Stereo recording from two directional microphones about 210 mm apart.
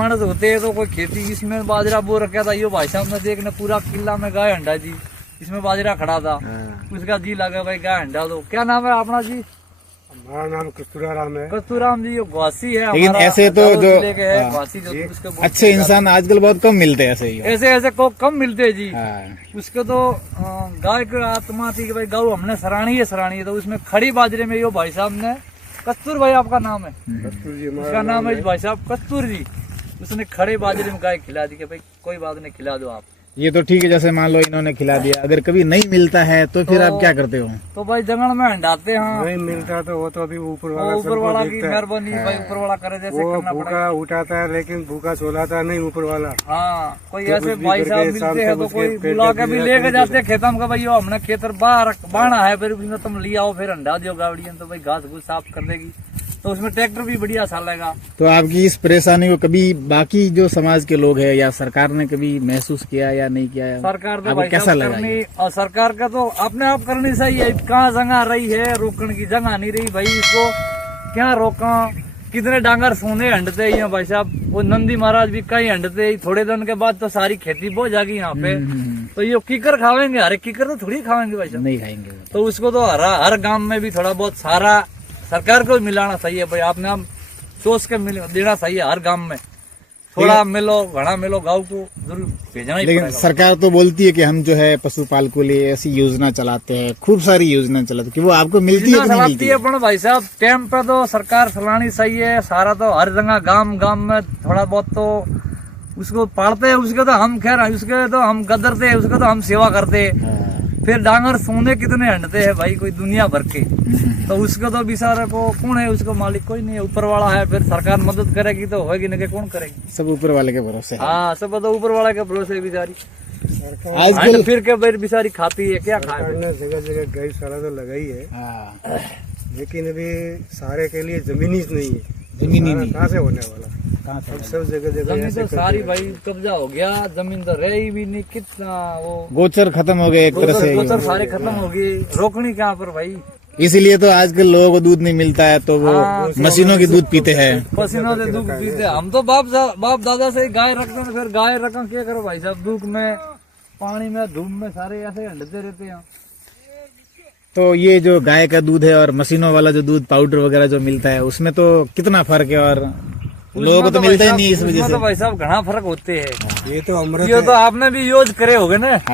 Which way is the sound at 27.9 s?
5° left (ahead or behind).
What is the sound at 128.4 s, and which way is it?
Speech, 30° left (ahead or behind).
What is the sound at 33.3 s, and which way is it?
Speech, 50° left (ahead or behind).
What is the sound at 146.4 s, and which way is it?
A man's voice, 45° left (ahead or behind).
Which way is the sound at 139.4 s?
35° left (ahead or behind).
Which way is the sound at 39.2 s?
10° right (ahead or behind).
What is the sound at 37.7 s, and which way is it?
Speech, 10° left (ahead or behind).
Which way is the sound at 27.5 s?
10° right (ahead or behind).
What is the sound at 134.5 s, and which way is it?
Speech, centre (ahead or behind).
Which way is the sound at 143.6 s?
40° left (ahead or behind).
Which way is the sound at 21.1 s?
5° left (ahead or behind).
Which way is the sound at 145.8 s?
5° left (ahead or behind).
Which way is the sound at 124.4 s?
10° left (ahead or behind).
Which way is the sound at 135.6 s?
40° left (ahead or behind).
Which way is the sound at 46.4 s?
10° left (ahead or behind).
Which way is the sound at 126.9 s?
10° right (ahead or behind).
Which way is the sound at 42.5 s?
10° left (ahead or behind).